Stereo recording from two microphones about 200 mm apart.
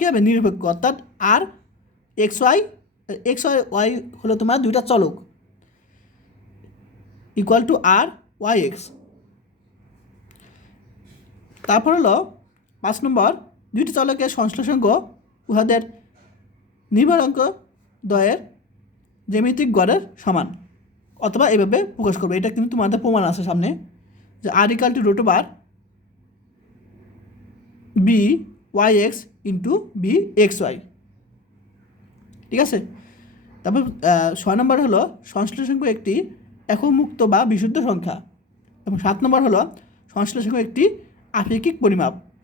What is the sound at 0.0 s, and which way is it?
Speech, 40° left (ahead or behind).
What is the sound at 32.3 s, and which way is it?
Speech, 40° left (ahead or behind).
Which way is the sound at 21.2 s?
40° left (ahead or behind).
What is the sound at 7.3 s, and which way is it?
Speech, 40° left (ahead or behind).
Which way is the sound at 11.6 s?
40° left (ahead or behind).